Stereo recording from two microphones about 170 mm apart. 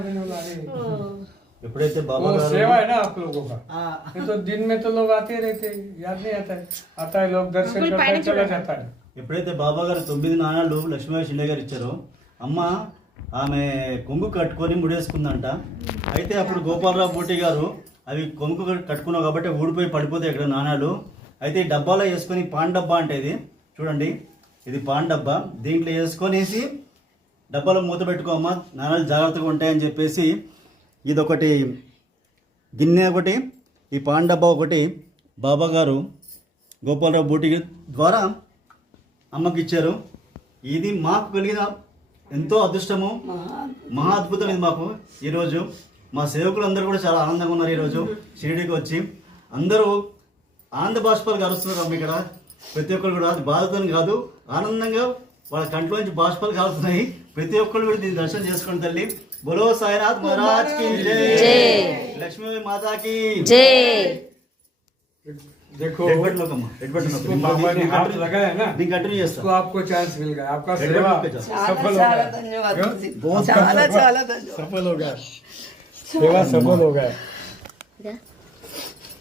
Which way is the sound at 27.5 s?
10° right (ahead or behind).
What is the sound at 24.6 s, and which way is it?
A man's voice, 10° right (ahead or behind).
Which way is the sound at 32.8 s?
15° right (ahead or behind).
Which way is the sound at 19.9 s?
5° right (ahead or behind).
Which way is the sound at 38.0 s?
20° right (ahead or behind).